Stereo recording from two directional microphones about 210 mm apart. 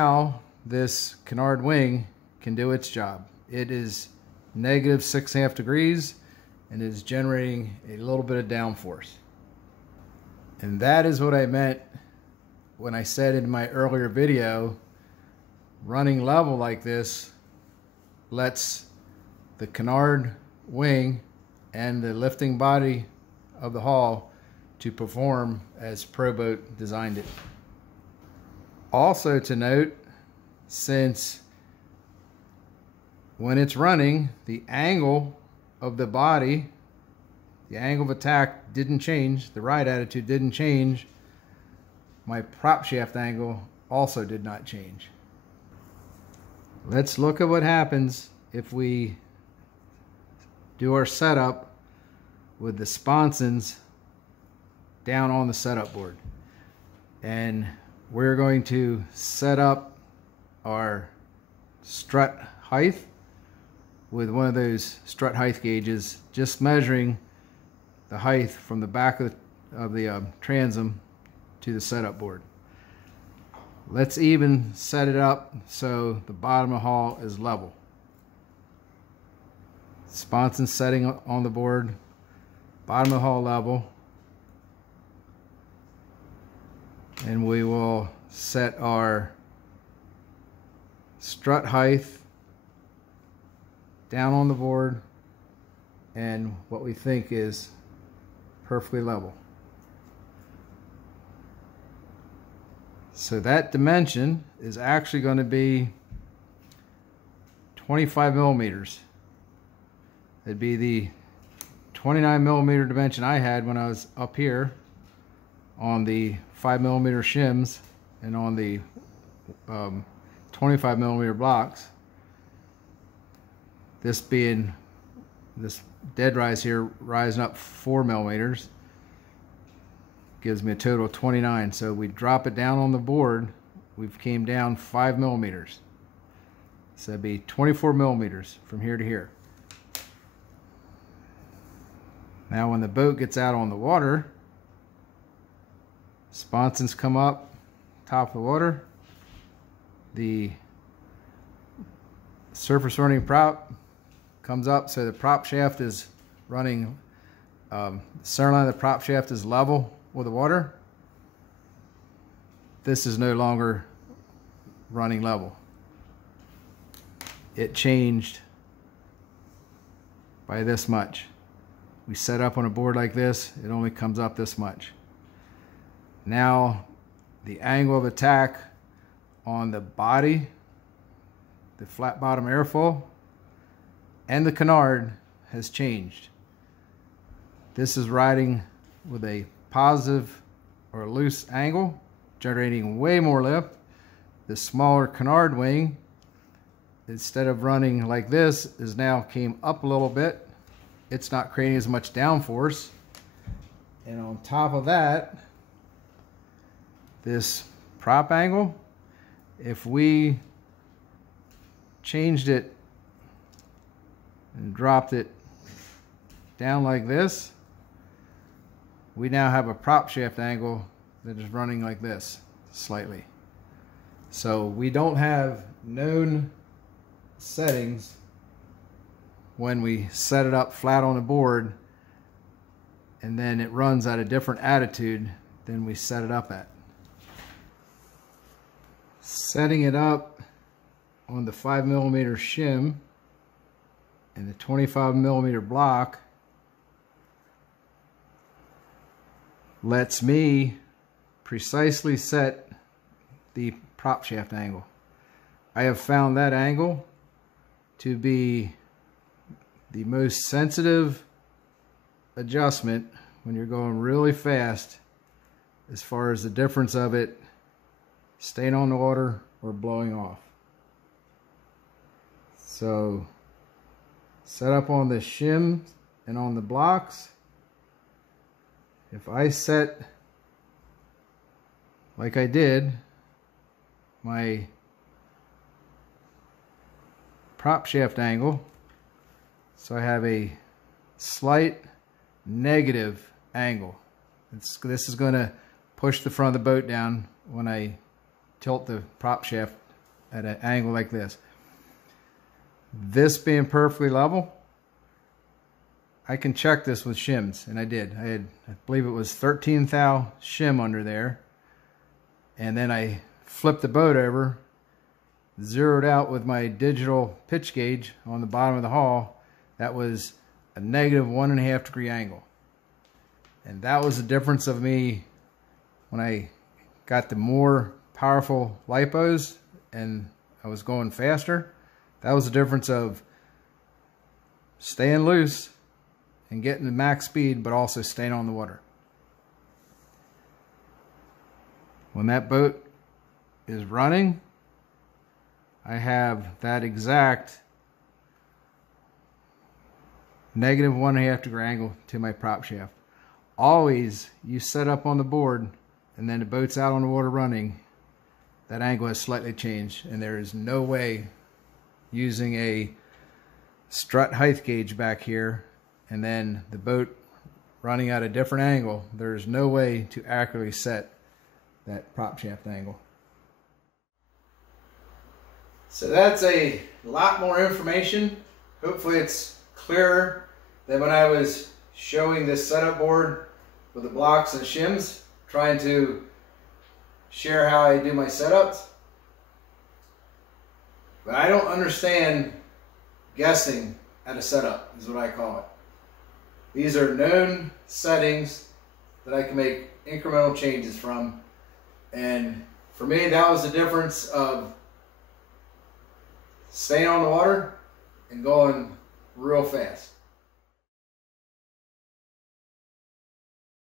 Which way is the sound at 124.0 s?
10° left (ahead or behind).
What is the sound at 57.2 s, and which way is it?
Speech, 5° left (ahead or behind).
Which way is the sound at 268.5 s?
5° left (ahead or behind).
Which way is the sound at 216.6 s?
10° left (ahead or behind).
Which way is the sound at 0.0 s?
10° left (ahead or behind).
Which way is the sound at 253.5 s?
5° left (ahead or behind).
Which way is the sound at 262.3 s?
10° left (ahead or behind).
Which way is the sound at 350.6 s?
10° left (ahead or behind).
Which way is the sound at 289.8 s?
5° left (ahead or behind).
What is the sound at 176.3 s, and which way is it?
Speech, 10° left (ahead or behind).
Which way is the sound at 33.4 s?
5° left (ahead or behind).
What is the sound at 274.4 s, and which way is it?
Speech, 20° right (ahead or behind).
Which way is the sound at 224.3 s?
Centre (ahead or behind).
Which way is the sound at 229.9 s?
10° left (ahead or behind).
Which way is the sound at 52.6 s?
10° left (ahead or behind).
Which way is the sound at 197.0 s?
10° left (ahead or behind).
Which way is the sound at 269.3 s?
30° right (ahead or behind).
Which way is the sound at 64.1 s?
10° left (ahead or behind).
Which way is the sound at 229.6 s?
Centre (ahead or behind).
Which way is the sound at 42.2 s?
10° right (ahead or behind).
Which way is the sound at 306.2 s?
5° left (ahead or behind).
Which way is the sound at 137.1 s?
10° left (ahead or behind).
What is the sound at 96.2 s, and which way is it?
Speech, 15° right (ahead or behind).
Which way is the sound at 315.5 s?
10° left (ahead or behind).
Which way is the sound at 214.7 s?
5° left (ahead or behind).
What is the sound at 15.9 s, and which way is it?
Speech, centre (ahead or behind).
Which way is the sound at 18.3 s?
5° left (ahead or behind).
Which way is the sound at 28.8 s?
5° left (ahead or behind).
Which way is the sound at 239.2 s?
5° left (ahead or behind).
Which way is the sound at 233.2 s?
10° left (ahead or behind).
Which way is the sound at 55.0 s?
10° left (ahead or behind).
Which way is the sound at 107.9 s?
10° left (ahead or behind).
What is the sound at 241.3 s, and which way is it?
Speech, 10° left (ahead or behind).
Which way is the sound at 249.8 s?
5° left (ahead or behind).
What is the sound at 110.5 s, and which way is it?
Speech, 10° left (ahead or behind).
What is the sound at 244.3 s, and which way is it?
Speech, 10° left (ahead or behind).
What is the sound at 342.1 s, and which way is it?
Speech, 10° left (ahead or behind).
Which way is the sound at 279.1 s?
15° right (ahead or behind).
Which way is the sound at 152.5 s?
10° left (ahead or behind).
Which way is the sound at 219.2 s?
5° left (ahead or behind).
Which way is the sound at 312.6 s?
10° left (ahead or behind).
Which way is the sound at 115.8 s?
10° left (ahead or behind).